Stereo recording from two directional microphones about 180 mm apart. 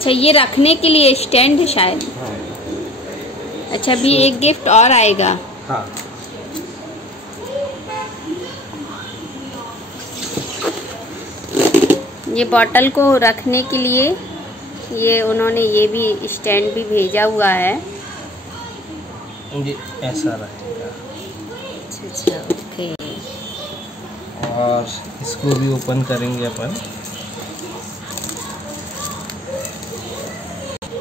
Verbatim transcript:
अच्छा, ये रखने के लिए स्टैंड है शायद। हाँ। अच्छा, अभी एक गिफ्ट और आएगा। हाँ। ये बॉटल को रखने के लिए ये उन्होंने ये भी स्टैंड भी भेजा हुआ है। ये ऐसा रहेगा। अच्छा अच्छा, ओके। और इसको भी ओपन करेंगे अपन।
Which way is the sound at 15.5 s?
10° left (ahead or behind).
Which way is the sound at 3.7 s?
25° left (ahead or behind).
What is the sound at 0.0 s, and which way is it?
A woman's voice, 30° left (ahead or behind).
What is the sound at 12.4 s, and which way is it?
A woman's voice, 5° left (ahead or behind).